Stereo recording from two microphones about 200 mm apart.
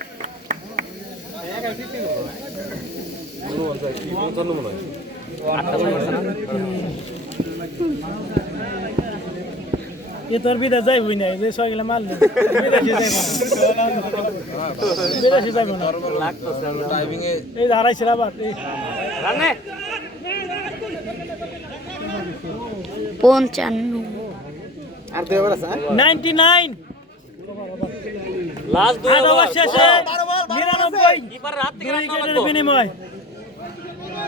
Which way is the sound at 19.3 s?
Centre (ahead or behind).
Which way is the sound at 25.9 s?
20° left (ahead or behind).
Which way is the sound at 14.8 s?
Centre (ahead or behind).